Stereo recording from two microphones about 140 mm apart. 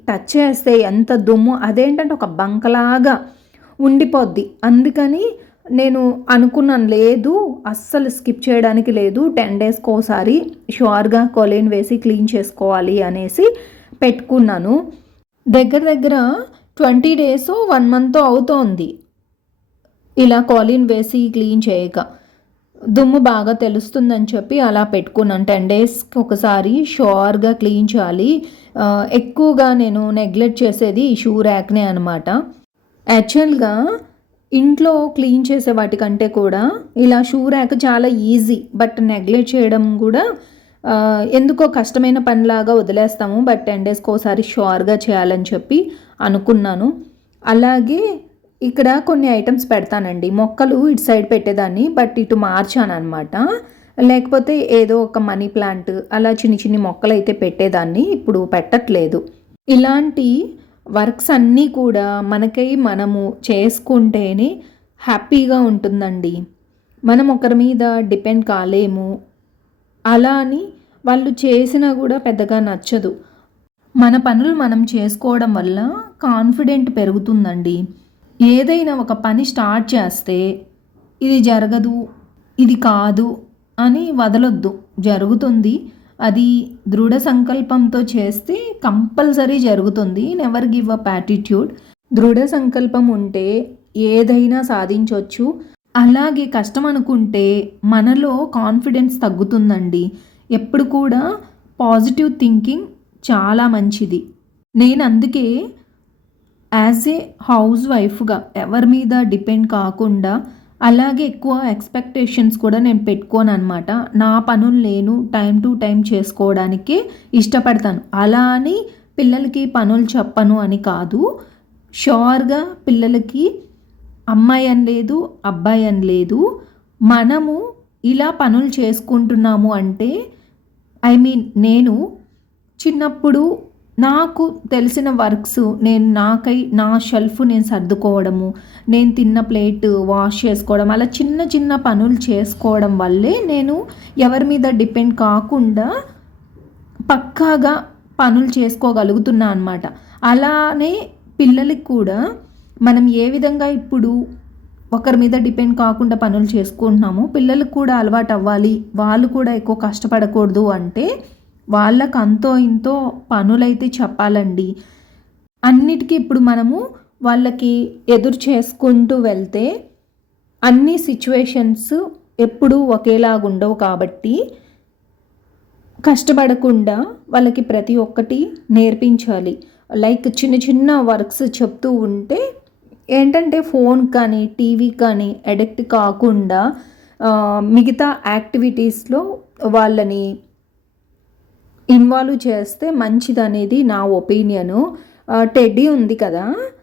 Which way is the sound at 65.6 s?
30° left (ahead or behind).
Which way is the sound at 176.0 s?
35° left (ahead or behind).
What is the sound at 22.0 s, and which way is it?
A woman's voice, 35° left (ahead or behind).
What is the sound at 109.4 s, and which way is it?
A woman's voice, 30° left (ahead or behind).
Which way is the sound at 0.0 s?
20° left (ahead or behind).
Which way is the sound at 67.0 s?
20° left (ahead or behind).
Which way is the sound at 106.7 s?
30° left (ahead or behind).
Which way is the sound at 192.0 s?
25° left (ahead or behind).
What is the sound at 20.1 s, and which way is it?
A woman's voice, 35° left (ahead or behind).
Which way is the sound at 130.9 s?
30° left (ahead or behind).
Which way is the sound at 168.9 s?
25° left (ahead or behind).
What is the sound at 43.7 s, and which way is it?
A woman's voice, 30° left (ahead or behind).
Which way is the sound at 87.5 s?
35° left (ahead or behind).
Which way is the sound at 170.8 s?
30° left (ahead or behind).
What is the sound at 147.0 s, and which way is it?
A woman's voice, 25° left (ahead or behind).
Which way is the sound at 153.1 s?
30° left (ahead or behind).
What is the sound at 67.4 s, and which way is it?
A woman's voice, 35° left (ahead or behind).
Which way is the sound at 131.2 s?
35° left (ahead or behind).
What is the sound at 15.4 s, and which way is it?
A woman's voice, 35° left (ahead or behind).